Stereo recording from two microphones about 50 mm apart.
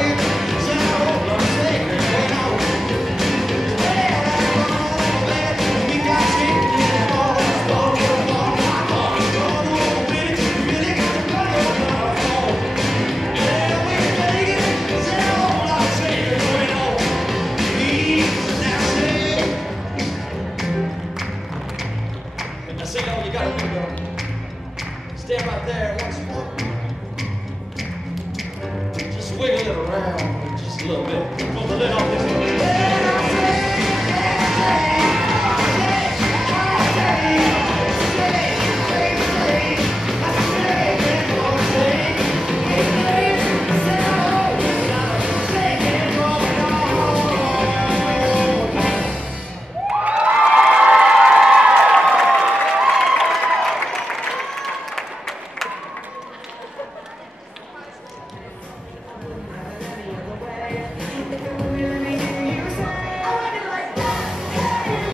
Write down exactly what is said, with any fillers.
That's all you gotta do, though. Stand right there once more. Just wiggle it around just a little bit. Pull the lid off this one.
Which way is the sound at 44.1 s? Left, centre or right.
Centre.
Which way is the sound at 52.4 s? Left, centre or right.
Centre.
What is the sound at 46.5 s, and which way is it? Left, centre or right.
Music, centre.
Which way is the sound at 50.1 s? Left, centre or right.
Centre.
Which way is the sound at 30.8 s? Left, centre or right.
Centre.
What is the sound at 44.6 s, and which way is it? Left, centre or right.
Music, right.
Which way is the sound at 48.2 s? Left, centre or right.
Right.